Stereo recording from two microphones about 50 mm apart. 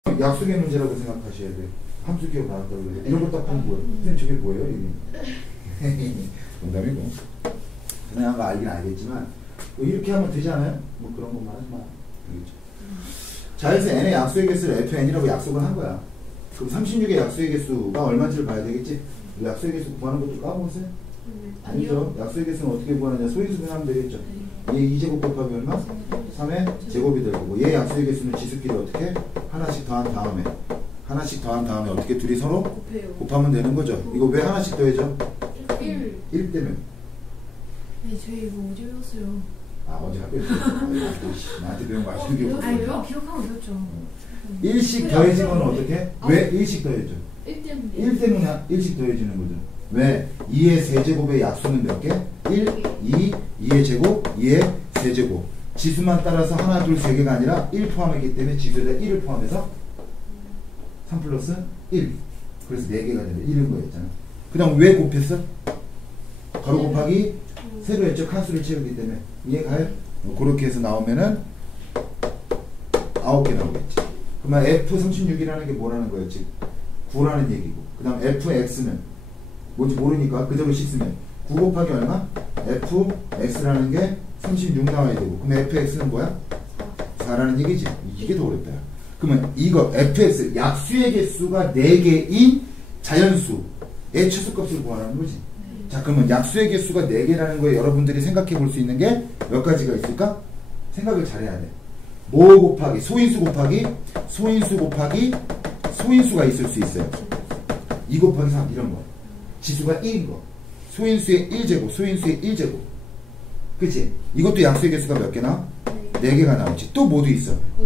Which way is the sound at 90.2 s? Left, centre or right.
Centre.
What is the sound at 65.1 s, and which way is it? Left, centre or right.
Speech, right.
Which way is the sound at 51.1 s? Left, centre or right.
Right.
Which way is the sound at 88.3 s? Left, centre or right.
Centre.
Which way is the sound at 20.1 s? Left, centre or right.
Centre.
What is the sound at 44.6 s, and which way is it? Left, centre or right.
Speech, right.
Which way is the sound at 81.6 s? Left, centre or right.
Centre.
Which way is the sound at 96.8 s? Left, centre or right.
Centre.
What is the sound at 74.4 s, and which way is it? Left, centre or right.
A man's voice, centre.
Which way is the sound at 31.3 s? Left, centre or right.
Centre.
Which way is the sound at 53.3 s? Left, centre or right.
Centre.